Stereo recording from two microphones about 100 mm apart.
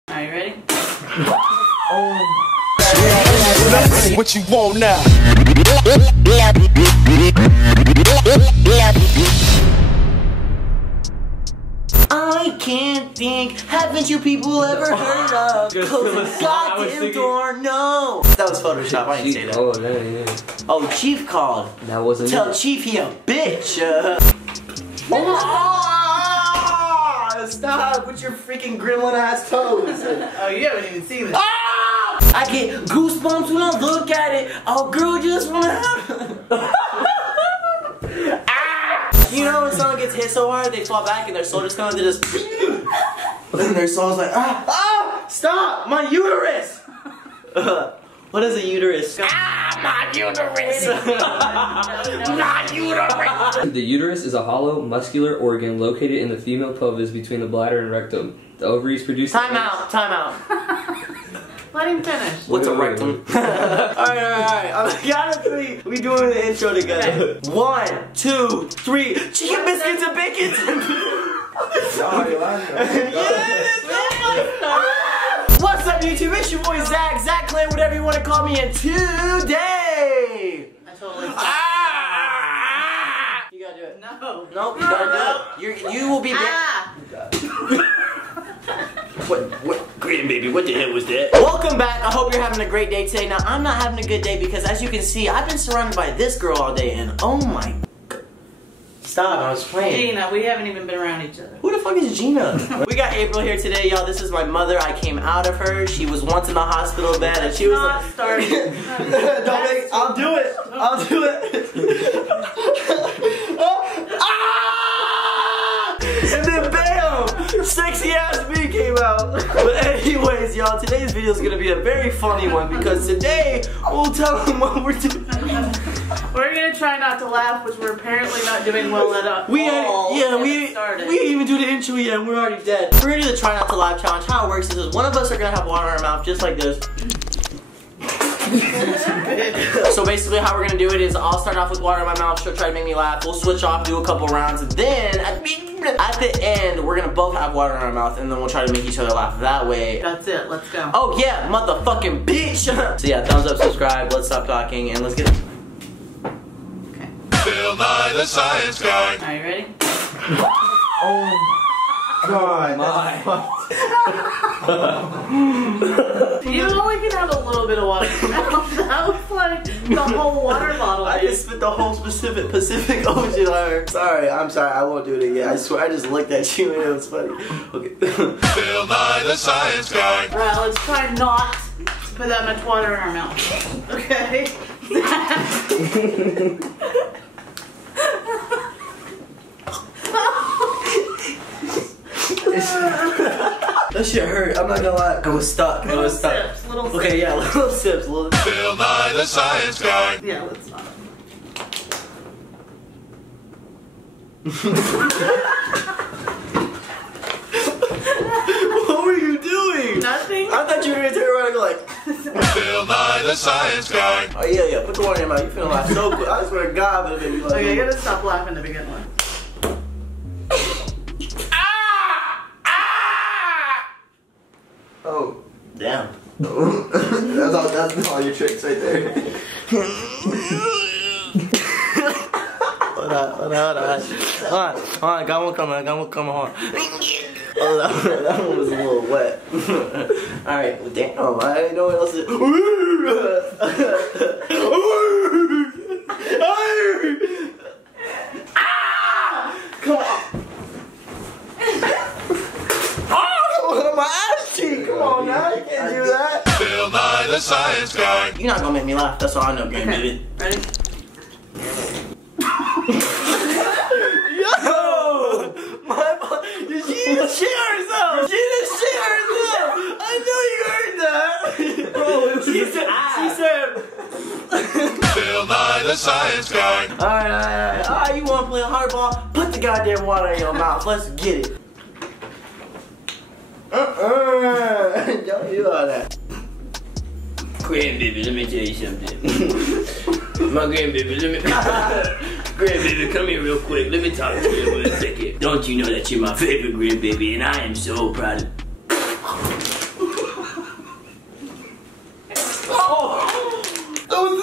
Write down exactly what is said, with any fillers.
Are you ready? Oh. What you want now? I can't think. Haven't you people ever heard of? Close the goddamn door, no. That was Photoshop. I didn't say that. Oh, yeah, yeah. Oh, Chief called. That wasn't. Tell me. Chief he a bitch. Uh. Oh, stop with your freaking gremlin ass toes. Oh, you haven't even seen this. Ah! I get goosebumps when I look at it. Oh, girl, just wanna have. Ah! You know when someone gets hit so hard, they fall back and their soul just comes and just. Then their soul's like, ah, ah, stop, my uterus. Uh, what is a uterus? Ah, my uterus. My uterus. The uterus is a hollow, muscular organ located in the female pelvis between the bladder and rectum. The ovaries produce. Time out. Time out. Let him finish. What's a rectum? Alright, alright, alright. On the count of three, we doing the intro together. One, two, three. Chicken biscuits and bacon. Sorry, what's up, YouTube? It's your boy Zach, Zach Clay, whatever you want to call me. And today, I totally. Ah, you gotta do it. No. Nope. You gotta do it. You're, you will be. Ah. What, what, grandbaby, what the hell was that? Welcome back, I hope you're having a great day today. Now, I'm not having a good day because as you can see, I've been surrounded by this girl all day and oh my god. Stop, I was playing. Gina, we haven't even been around each other. Who the fuck is Gina? We got April here today, y'all. This is my mother. I came out of her. She was once in the hospital bed and she was not like... starting. Don't make, I'll do it. I'll do it. Ah! And then bam! Sexy ass me came out. But anyways, y'all, today's video is gonna be a very funny one because today we'll tell them what we're doing. We're gonna try not to laugh, which we're apparently not doing well at all. We had, yeah, we started. we didn't even do the intro yet, and we're already dead. We're gonna do the try not to laugh challenge. How it works is, is one of us are gonna have water in our mouth just like this. So basically how we're gonna do it is I'll start off with water in my mouth, she'll try to make me laugh, we'll switch off, do a couple rounds, and then at the end we're gonna both have water in our mouth and then we'll try to make each other laugh that way. That's it, let's go. Oh yeah, motherfucking bitch. So yeah, thumbs up, subscribe, let's stop talking, and let's get Okay. Bill Nye the Science Guy. Are you ready? Oh God, my. You only can have a little bit of water. That was like the whole water bottle. I just spit the whole Pacific Pacific Ocean on her. Sorry, I'm sorry. I won't do it again. I swear, I just looked at you and it was funny. Okay. Bill Nye the Science Guy. Right, let's try not to put that much water in our mouth. Okay. That shit hurt, I'm not gonna lie. I was stuck, I was stuck. Sips, little sips. Okay, yeah, little sips. Little... Bill Nye the Science Guy. Yeah, let's not. What were you doing? Nothing. I thought you were gonna turn around and go like. Bill Nye the Science Guy. Oh yeah, yeah, put the water in your mouth. You feeling like so good. I swear to God, but it made me like. Okay, you gotta stop laughing to begin with. Oh, damn. that's, all, that's all your tricks right there. Hold on, hold on, hold on. Hold on, hold on, got one coming, I got one coming, hold on. Oh, that one, that one was a little wet. Alright, well, damn, I didn't know what else to do. Come on. My ass cheek, come on now, you can't do that. Bill Nye the Science Guy. You're not gonna make me laugh, that's all I know, game okay. Baby. Ready? Yo! My did she just shit herself? She just shit herself! I know you heard that! Bro, she said, she said Bill Nye the Science Guy. Alright, alright, alright, you wanna play hardball? Put the goddamn water in your mouth, let's get it. Uh-uh, don't do all that. Grandbaby, let me tell you something. My grandbaby, let me... Grandbaby, come here real quick. Let me talk to you for a second. Don't you know that you're my favorite grandbaby, and I am so proud of... Oh!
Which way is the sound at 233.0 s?
15° right (ahead or behind).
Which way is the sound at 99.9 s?
10° left (ahead or behind).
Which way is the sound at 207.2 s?
5° right (ahead or behind).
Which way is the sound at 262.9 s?
5° right (ahead or behind).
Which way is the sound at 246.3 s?
Centre (ahead or behind).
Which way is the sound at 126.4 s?
15° left (ahead or behind).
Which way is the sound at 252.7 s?
10° left (ahead or behind).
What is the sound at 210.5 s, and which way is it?
Speech, 5° right (ahead or behind).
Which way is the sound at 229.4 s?
15° left (ahead or behind).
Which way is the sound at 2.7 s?
Centre (ahead or behind).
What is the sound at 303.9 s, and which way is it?
Clapping, 10° right (ahead or behind).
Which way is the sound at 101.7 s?
10° right (ahead or behind).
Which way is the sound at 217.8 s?
Centre (ahead or behind).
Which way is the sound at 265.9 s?
10° right (ahead or behind).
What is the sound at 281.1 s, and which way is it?
A woman's voice, 5° right (ahead or behind).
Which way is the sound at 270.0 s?
10° right (ahead or behind).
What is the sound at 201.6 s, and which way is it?
Tap, 10° right (ahead or behind).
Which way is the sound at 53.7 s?
70° left (ahead or behind).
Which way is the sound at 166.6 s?
Centre (ahead or behind).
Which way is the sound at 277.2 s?
5° right (ahead or behind).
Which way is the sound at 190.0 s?
Centre (ahead or behind).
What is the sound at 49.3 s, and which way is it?
Speech, 20° right (ahead or behind).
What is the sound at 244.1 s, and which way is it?
Speech, 15° right (ahead or behind).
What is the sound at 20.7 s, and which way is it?
Speech, 10° right (ahead or behind).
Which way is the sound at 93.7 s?
5° right (ahead or behind).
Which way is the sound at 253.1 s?
5° right (ahead or behind).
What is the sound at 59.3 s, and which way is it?
Speech, 10° right (ahead or behind).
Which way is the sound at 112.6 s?
5° right (ahead or behind).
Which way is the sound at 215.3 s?
10° right (ahead or behind).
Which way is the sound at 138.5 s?
15° left (ahead or behind).